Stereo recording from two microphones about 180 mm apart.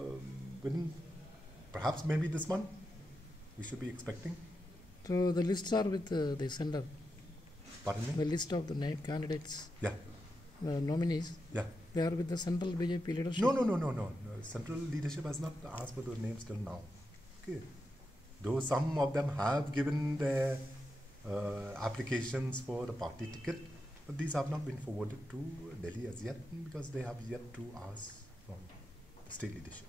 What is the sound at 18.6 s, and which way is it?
Speech, 5° left (ahead or behind).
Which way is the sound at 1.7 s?
5° left (ahead or behind).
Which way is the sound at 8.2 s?
25° left (ahead or behind).